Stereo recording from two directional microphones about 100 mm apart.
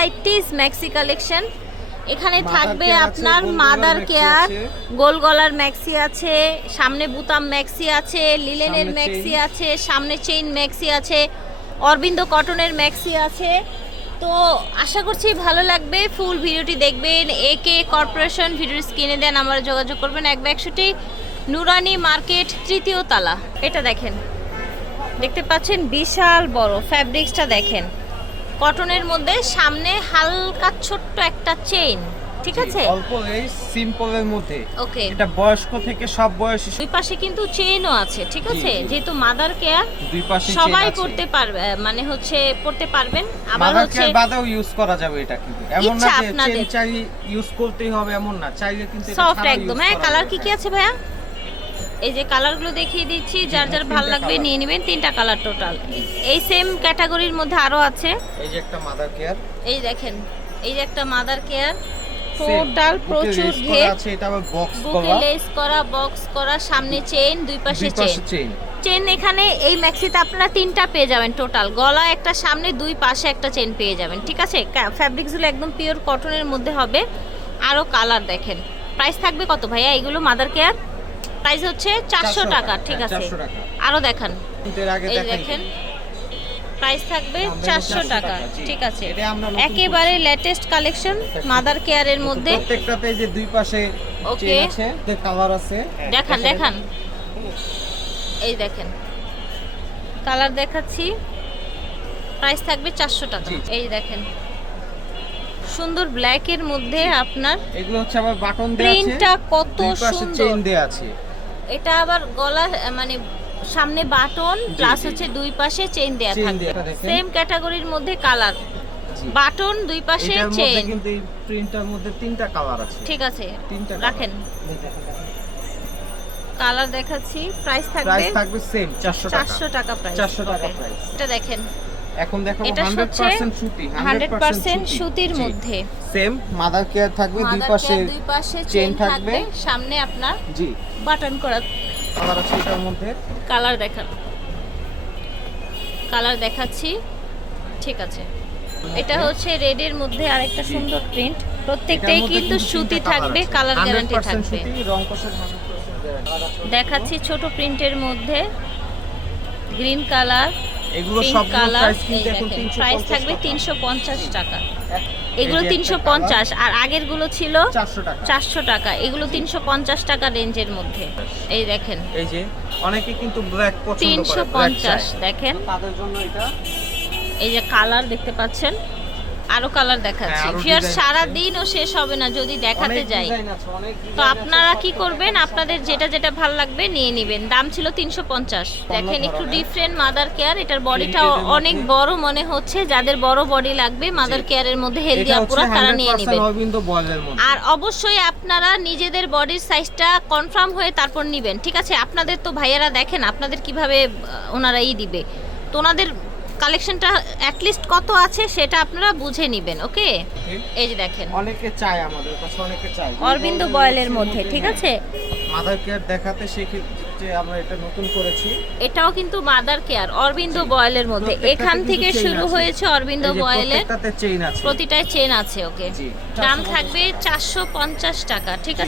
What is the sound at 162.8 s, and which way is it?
A woman's voice, 15° left (ahead or behind).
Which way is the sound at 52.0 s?
Centre (ahead or behind).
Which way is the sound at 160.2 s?
10° right (ahead or behind).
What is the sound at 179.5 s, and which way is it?
A woman's voice, centre (ahead or behind).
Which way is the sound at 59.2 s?
Centre (ahead or behind).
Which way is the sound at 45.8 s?
Centre (ahead or behind).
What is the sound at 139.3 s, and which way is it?
A woman's voice, 15° left (ahead or behind).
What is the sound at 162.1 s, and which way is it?
Speech, 30° left (ahead or behind).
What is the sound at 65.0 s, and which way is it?
A woman's voice, 15° left (ahead or behind).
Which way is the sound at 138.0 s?
30° left (ahead or behind).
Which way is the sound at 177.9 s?
40° right (ahead or behind).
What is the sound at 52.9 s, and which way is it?
A woman's voice, 10° right (ahead or behind).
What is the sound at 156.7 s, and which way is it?
A woman's voice, 15° right (ahead or behind).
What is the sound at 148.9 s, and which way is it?
A woman's voice, 5° right (ahead or behind).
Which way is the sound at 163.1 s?
Centre (ahead or behind).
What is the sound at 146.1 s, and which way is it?
A woman's voice, centre (ahead or behind).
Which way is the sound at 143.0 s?
Centre (ahead or behind).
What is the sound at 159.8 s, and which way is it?
A woman's voice, 10° right (ahead or behind).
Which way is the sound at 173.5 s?
Centre (ahead or behind).